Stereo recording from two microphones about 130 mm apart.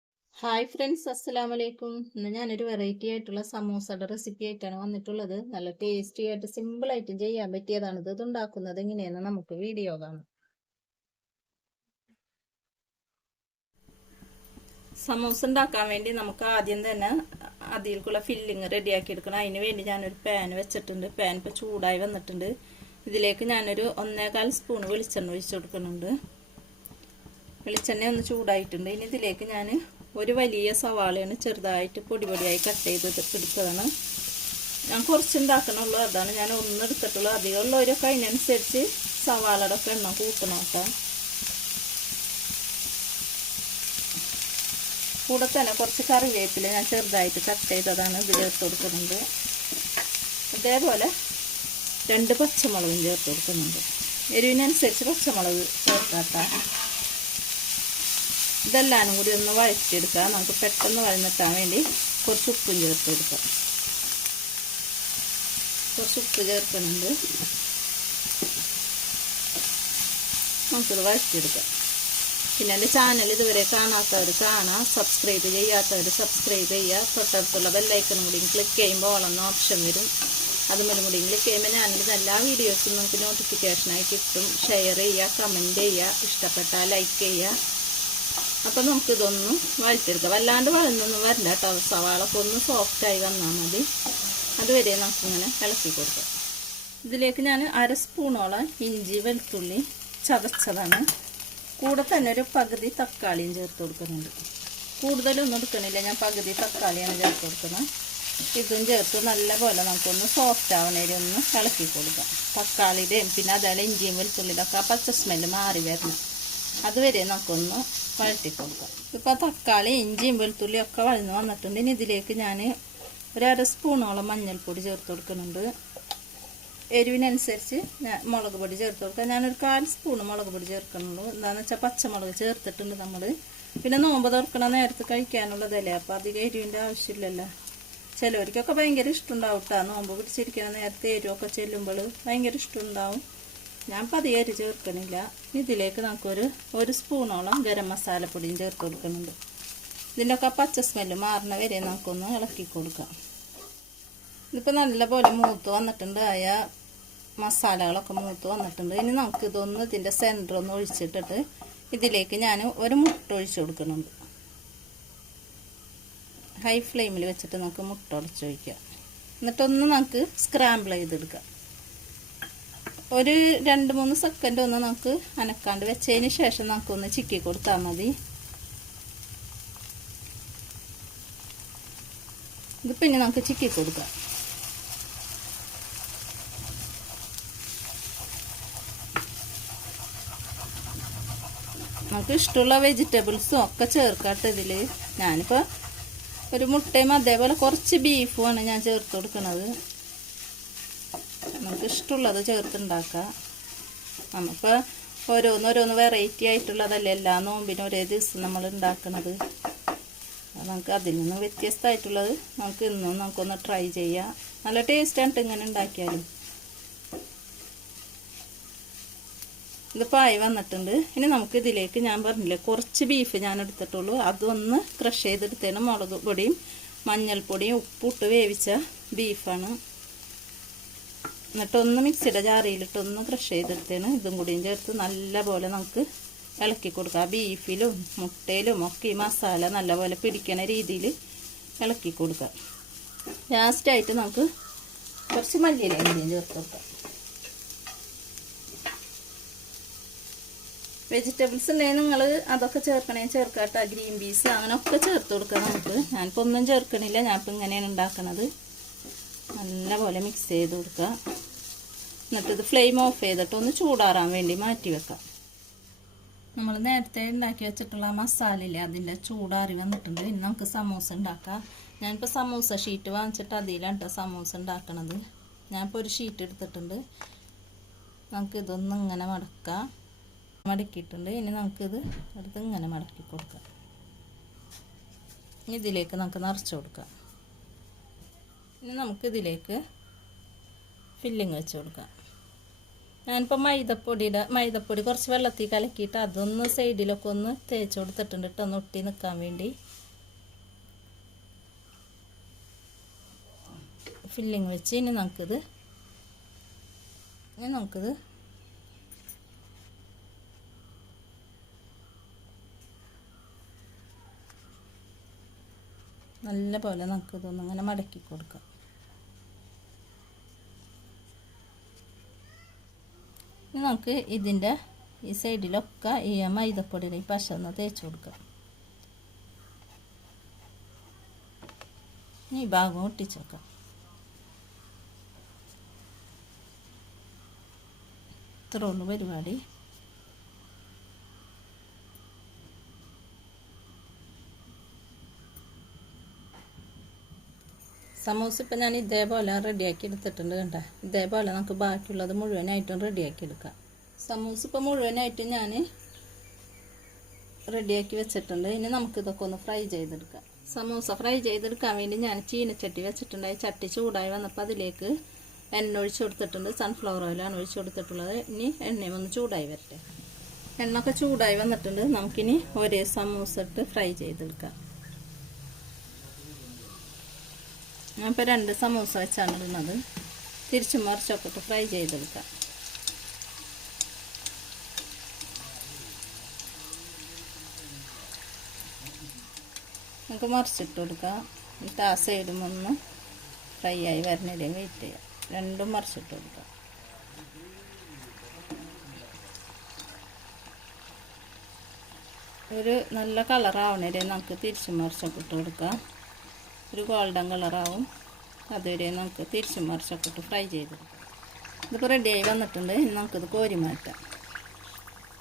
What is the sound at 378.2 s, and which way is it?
A woman's voice, 60° right (ahead or behind).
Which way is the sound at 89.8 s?
55° right (ahead or behind).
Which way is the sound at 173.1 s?
70° right (ahead or behind).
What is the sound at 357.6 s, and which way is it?
A woman's voice, 50° right (ahead or behind).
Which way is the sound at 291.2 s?
50° left (ahead or behind).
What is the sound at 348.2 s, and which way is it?
A woman's voice, 40° right (ahead or behind).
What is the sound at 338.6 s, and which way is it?
A woman's voice, 40° left (ahead or behind).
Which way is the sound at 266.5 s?
65° left (ahead or behind).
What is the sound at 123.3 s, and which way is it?
Speech, 65° right (ahead or behind).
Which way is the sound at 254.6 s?
65° right (ahead or behind).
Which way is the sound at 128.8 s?
80° right.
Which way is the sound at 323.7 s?
40° left (ahead or behind).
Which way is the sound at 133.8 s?
75° right (ahead or behind).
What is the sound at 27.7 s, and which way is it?
Frying, 75° right (ahead or behind).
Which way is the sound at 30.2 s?
60° right (ahead or behind).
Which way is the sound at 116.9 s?
55° right (ahead or behind).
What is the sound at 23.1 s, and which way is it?
Speech, 60° right (ahead or behind).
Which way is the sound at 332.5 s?
40° left (ahead or behind).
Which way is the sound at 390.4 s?
60° right (ahead or behind).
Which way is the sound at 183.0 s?
70° right (ahead or behind).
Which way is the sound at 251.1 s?
90° right.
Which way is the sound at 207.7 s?
60° right (ahead or behind).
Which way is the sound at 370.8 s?
75° right (ahead or behind).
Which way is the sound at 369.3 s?
45° right (ahead or behind).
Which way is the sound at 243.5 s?
50° right (ahead or behind).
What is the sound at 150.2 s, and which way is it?
Speech, 70° right (ahead or behind).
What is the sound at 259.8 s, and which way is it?
Speech, 55° right (ahead or behind).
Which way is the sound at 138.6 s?
80° right.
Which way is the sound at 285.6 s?
40° left (ahead or behind).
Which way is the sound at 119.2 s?
70° right (ahead or behind).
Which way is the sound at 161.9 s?
75° right (ahead or behind).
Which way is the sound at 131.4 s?
75° right (ahead or behind).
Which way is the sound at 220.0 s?
70° right (ahead or behind).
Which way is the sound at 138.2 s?
80° right.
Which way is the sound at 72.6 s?
55° right (ahead or behind).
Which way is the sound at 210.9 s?
65° right (ahead or behind).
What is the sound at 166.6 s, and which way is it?
A woman's voice, 70° right (ahead or behind).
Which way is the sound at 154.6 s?
70° right (ahead or behind).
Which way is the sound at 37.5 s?
70° right (ahead or behind).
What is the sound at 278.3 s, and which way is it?
A woman's voice, 40° left (ahead or behind).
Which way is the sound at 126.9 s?
90° right.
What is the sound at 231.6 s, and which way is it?
Speech, 60° right (ahead or behind).